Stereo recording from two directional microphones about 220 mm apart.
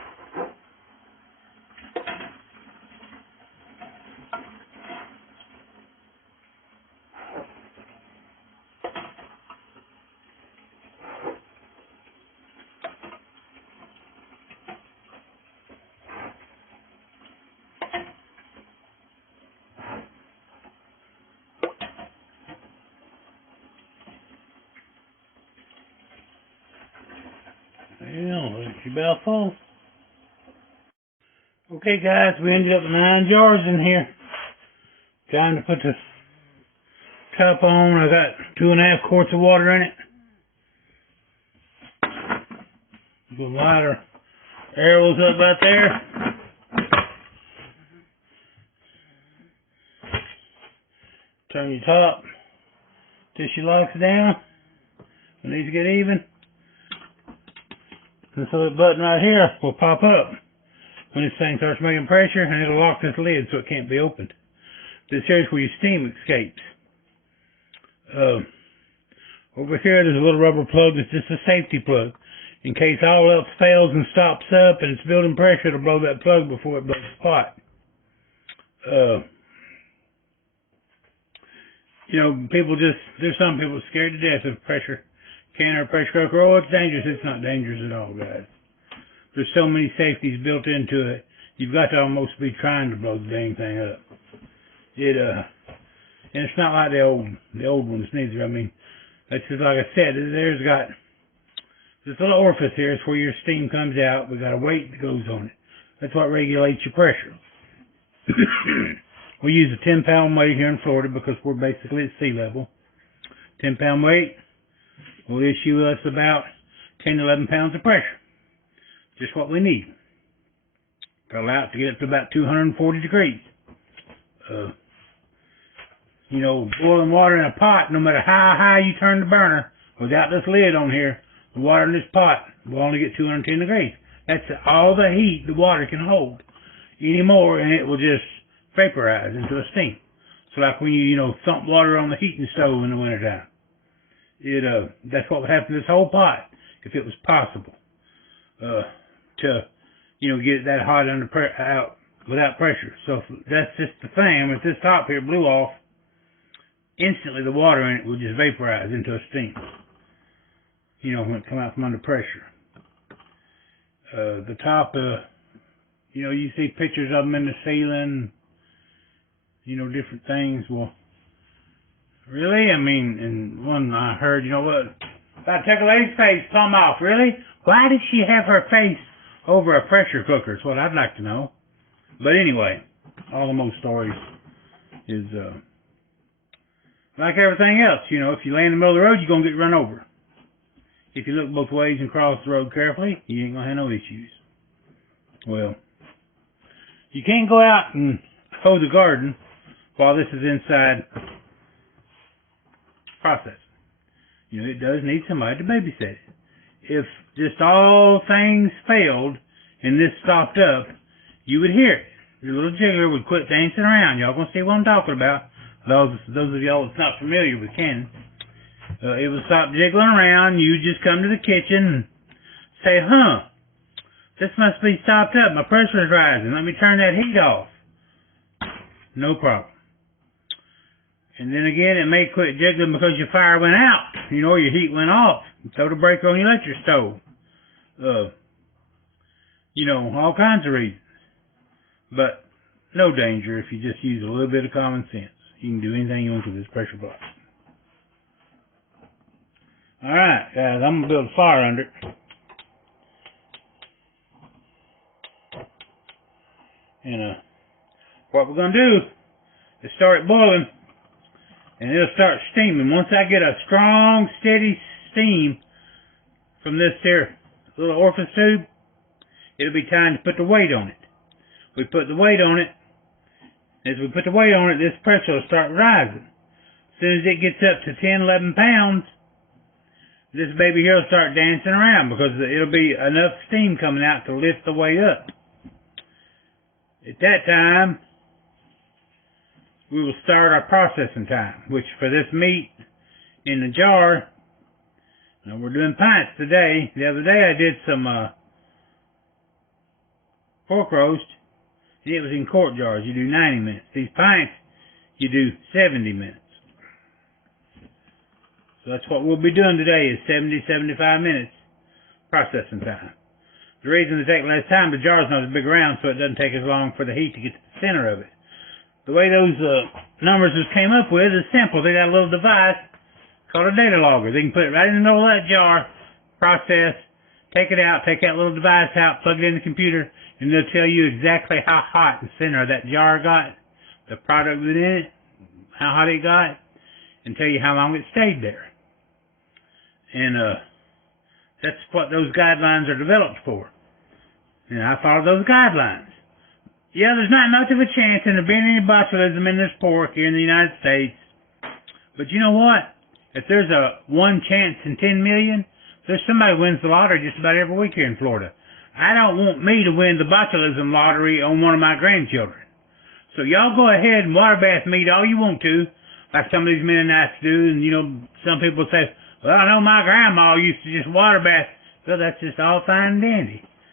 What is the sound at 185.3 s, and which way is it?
Speech, 50° left (ahead or behind).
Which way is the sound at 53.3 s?
50° left (ahead or behind).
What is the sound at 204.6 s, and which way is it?
Speech, 55° left (ahead or behind).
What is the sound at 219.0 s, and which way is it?
Speech, 60° left (ahead or behind).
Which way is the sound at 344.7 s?
60° left (ahead or behind).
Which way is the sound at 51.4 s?
50° left (ahead or behind).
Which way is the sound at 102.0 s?
60° left (ahead or behind).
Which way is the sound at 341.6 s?
60° left (ahead or behind).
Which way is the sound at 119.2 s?
55° left (ahead or behind).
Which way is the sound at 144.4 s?
55° left (ahead or behind).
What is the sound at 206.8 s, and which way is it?
Speech, 55° left (ahead or behind).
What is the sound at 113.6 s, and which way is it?
A man's voice, 55° left (ahead or behind).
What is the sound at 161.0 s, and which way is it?
A man's voice, 55° left (ahead or behind).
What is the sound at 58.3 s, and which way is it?
Speech, 20° left (ahead or behind).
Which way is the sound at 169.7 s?
55° left (ahead or behind).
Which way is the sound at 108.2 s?
60° left (ahead or behind).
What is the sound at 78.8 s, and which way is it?
Speech, 50° left (ahead or behind).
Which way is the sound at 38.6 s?
40° left (ahead or behind).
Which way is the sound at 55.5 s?
50° left (ahead or behind).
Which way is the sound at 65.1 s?
55° left (ahead or behind).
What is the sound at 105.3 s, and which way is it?
A man's voice, 55° left (ahead or behind).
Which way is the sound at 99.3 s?
55° left (ahead or behind).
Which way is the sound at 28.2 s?
Centre (ahead or behind).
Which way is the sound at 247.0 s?
40° left (ahead or behind).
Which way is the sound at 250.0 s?
45° left (ahead or behind).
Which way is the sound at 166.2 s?
50° left (ahead or behind).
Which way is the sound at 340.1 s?
55° left (ahead or behind).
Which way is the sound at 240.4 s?
60° left (ahead or behind).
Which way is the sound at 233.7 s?
60° left (ahead or behind).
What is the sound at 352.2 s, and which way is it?
A man's voice, 55° left (ahead or behind).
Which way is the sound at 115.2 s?
55° left (ahead or behind).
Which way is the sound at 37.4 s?
60° left (ahead or behind).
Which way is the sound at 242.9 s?
60° left (ahead or behind).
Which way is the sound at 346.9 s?
55° left (ahead or behind).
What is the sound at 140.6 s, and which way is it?
A man's voice, 55° left (ahead or behind).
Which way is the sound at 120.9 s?
55° left (ahead or behind).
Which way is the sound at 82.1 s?
60° left (ahead or behind).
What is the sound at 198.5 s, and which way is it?
Speech, 60° left (ahead or behind).